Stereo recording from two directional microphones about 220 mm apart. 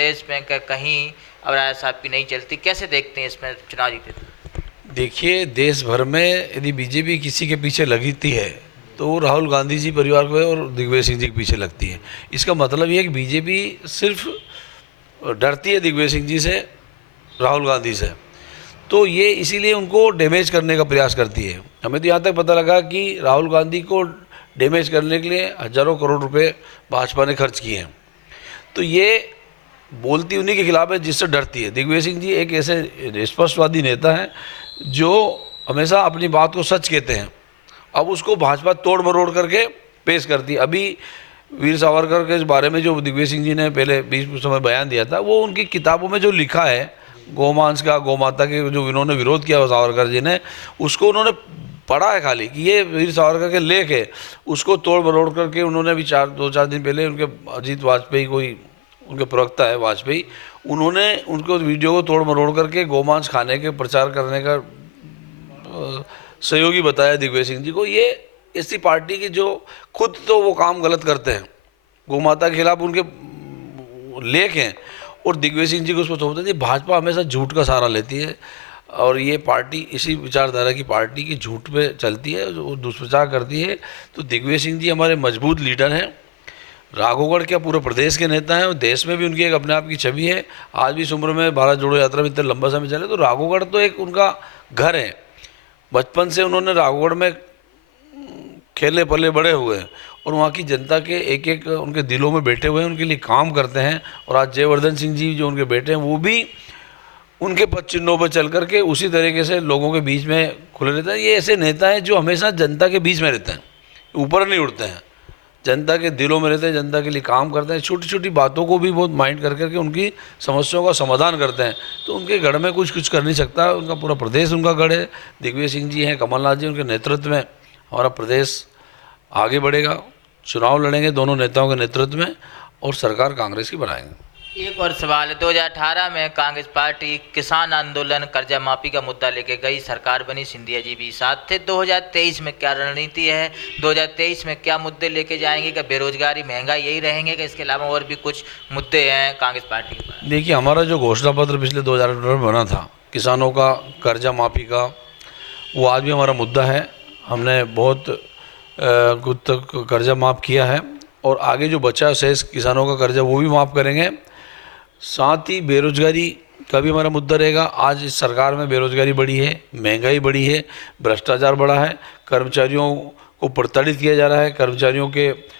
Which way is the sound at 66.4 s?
10° left (ahead or behind).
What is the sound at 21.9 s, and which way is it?
A man's voice, 15° left (ahead or behind).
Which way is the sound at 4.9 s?
10° left (ahead or behind).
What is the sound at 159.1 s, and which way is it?
A man's voice, 25° left (ahead or behind).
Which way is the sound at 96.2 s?
15° left (ahead or behind).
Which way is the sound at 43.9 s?
15° left (ahead or behind).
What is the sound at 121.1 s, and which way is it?
A man's voice, 10° left (ahead or behind).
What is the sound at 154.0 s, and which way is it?
A man's voice, 15° left (ahead or behind).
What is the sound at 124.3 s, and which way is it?
A man's voice, 15° left (ahead or behind).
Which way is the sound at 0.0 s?
15° left (ahead or behind).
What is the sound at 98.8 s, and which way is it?
A man's voice, 15° left (ahead or behind).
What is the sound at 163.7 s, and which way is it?
A man's voice, 15° left (ahead or behind).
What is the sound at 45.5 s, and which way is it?
Speech, 15° left (ahead or behind).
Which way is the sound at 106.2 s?
15° left (ahead or behind).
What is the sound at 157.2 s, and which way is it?
A man's voice, 25° left (ahead or behind).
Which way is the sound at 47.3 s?
35° left (ahead or behind).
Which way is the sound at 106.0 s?
30° left (ahead or behind).